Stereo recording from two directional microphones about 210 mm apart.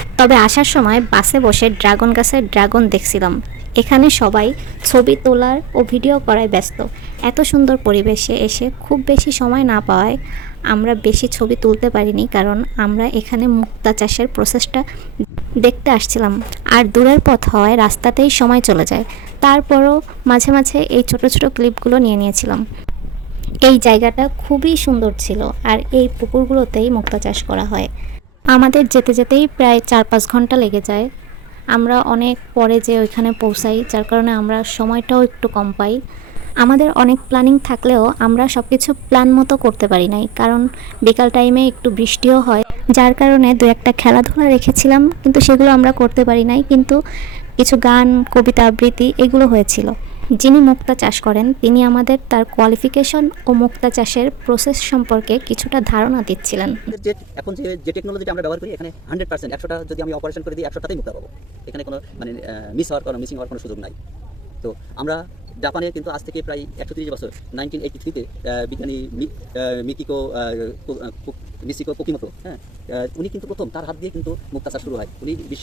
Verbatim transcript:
তবে আসার সময় বাসে বসে ড্রাগন গাছের ড্রাগন দেখছিলাম। এখানে সবাই ছবি তোলার ও ভিডিও করায় ব্যস্ত। এত সুন্দর পরিবেশে এসে খুব বেশি সময় না পাওয়ায় আমরা বেশি ছবি তুলতে পারিনি, কারণ আমরা এখানে মুক্তা চাষের প্রসেসটা দেখতে আসছিলাম আর দূরের পথ হওয়ায় রাস্তাতেই সময় চলে যায়। তারপরও মাঝে মাঝে এই ছোট ছোট ক্লিপগুলো নিয়ে নিয়েছিলাম। এই জায়গাটা খুবই সুন্দর ছিল আর এই পুকুরগুলোতেই মুক্তা চাষ করা হয়। আমাদের যেতে যেতেই প্রায় চার পাঁচ ঘন্টা লেগে যায়। আমরা অনেক পরে যে ওইখানে পৌঁছাই, যার কারণে আমরা সময়টাও একটু কম পাই। আমাদের অনেক প্ল্যানিং থাকলেও আমরা সব কিছু প্ল্যান মতো করতে পারি নাই, কারণ বিকাল টাইমে একটু বৃষ্টিও হয়, যার কারণে দু একটা খেলাধুলা রেখেছিলাম কিন্তু সেগুলো আমরা করতে পারি নাই। কিন্তু কিছু গান, কবিতা আবৃত্তি এগুলো হয়েছিল। যিনি মুক্তা চাষ করেন তিনি আমাদের তার কোয়ালিফিকেশন ও মুক্তা চাষের প্রসেস সম্পর্কে কিছুটা ধারণা দিচ্ছিলেন। যে এখন যে যে টেকনোলজিটা আমরা ব্যবহার করি, এখানে হান্ড্রেড পার্সেন্ট একশোটা যদি আমি অপারেশন করে দিই একশোটাতেই মুক্তা পাবো। এখানে কোনো মানে মিস হওয়ার কোনো মিসিং হওয়ার কোনো সুযোগ নাই। তো আমরা জাপানে কিন্তু আজ থেকে প্রায় একশো তিরিশ বছর নাইনটিন এইটি থ্রিতে বিজ্ঞানী মিকিকো মিসিকো কোকিমোতো, হ্যাঁ, উনি কিন্তু প্রথম তার হাত দিয়ে কিন্তু মুক্তা চাষ শুরু হয়। উনি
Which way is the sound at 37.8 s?
45° right (ahead or behind).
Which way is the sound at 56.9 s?
15° left (ahead or behind).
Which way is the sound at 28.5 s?
55° right (ahead or behind).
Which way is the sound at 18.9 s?
50° right (ahead or behind).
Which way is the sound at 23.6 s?
50° right (ahead or behind).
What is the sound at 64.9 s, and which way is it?
Speech, 20° left (ahead or behind).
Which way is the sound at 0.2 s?
55° right (ahead or behind).